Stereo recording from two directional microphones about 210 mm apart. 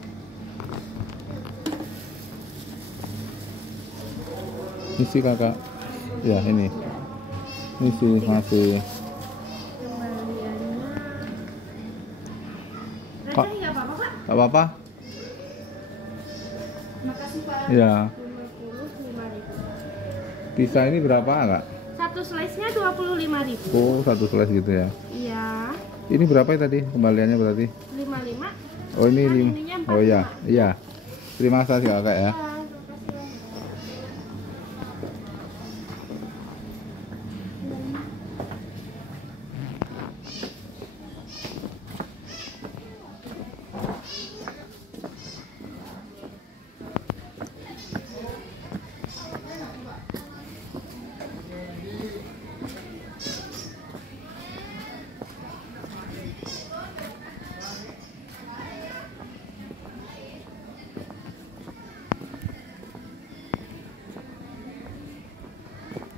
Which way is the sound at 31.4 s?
35° left (ahead or behind).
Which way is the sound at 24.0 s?
50° left (ahead or behind).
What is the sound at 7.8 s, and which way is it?
Speech, 25° left (ahead or behind).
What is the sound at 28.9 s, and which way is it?
Speech, 55° left (ahead or behind).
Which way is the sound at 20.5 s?
45° left (ahead or behind).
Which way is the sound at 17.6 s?
45° left (ahead or behind).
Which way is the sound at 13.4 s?
35° left (ahead or behind).